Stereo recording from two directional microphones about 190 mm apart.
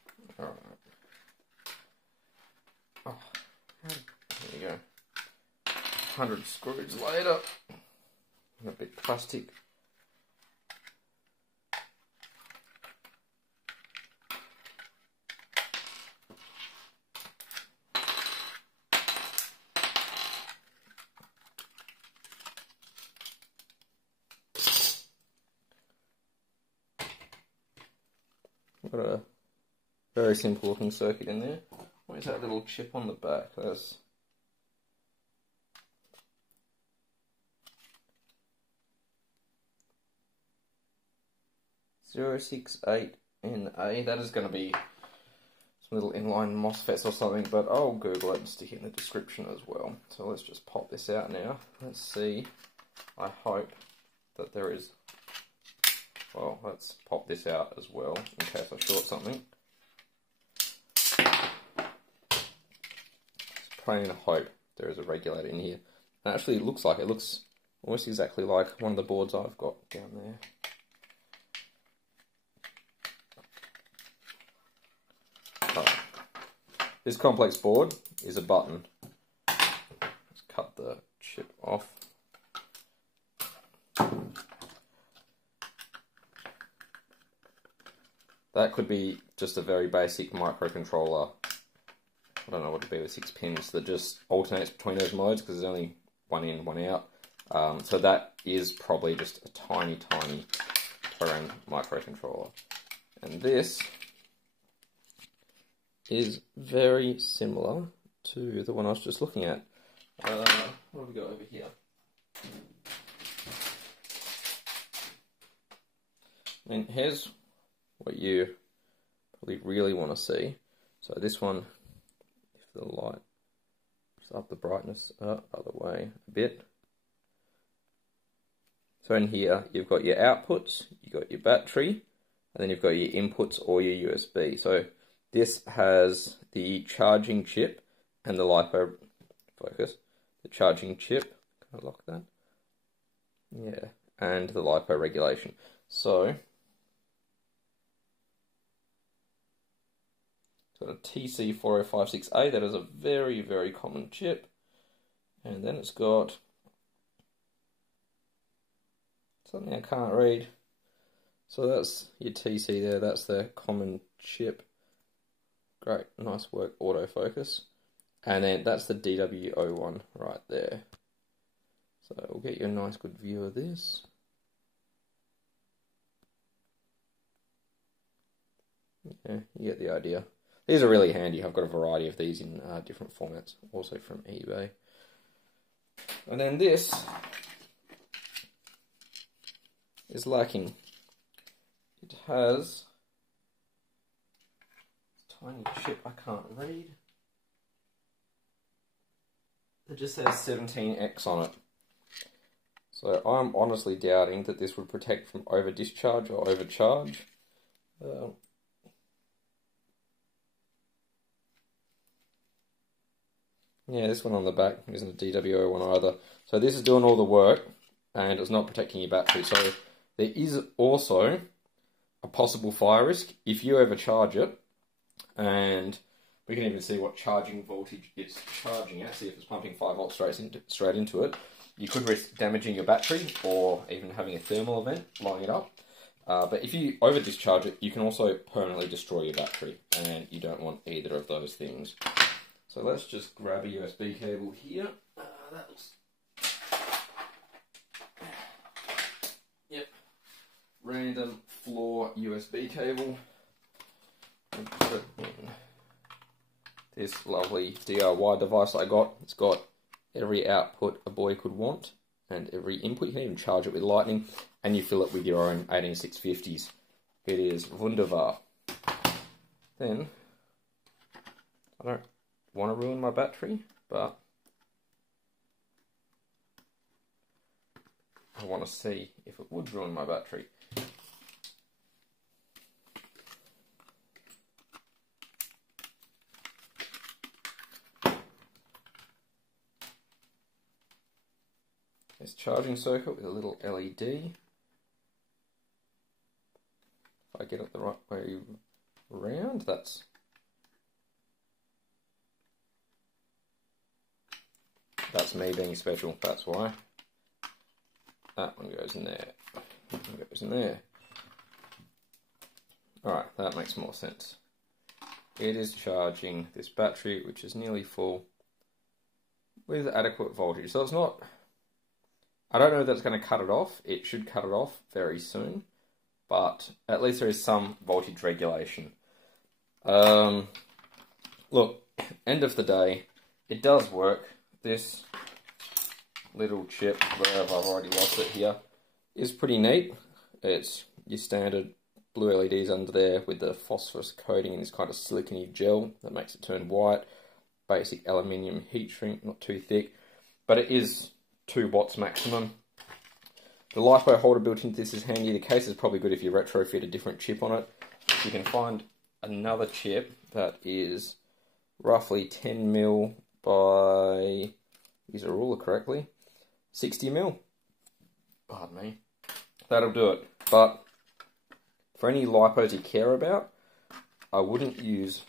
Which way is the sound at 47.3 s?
20° left (ahead or behind).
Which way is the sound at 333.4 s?
15° left (ahead or behind).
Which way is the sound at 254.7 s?
10° left (ahead or behind).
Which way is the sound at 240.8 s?
35° left (ahead or behind).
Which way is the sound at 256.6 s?
15° left (ahead or behind).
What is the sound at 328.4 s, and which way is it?
Speech, 10° left (ahead or behind).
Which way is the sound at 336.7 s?
10° left (ahead or behind).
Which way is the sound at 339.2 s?
20° left (ahead or behind).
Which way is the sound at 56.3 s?
15° left (ahead or behind).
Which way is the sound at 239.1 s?
45° left (ahead or behind).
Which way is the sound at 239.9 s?
20° left (ahead or behind).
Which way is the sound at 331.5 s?
15° left (ahead or behind).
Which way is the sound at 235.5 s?
25° left (ahead or behind).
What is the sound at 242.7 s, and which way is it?
Speech, 35° left (ahead or behind).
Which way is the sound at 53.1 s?
20° left (ahead or behind).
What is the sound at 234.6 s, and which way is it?
Speech, centre (ahead or behind).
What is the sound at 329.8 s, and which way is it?
Speech, 20° left (ahead or behind).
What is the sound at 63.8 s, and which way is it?
Speech, 15° left (ahead or behind).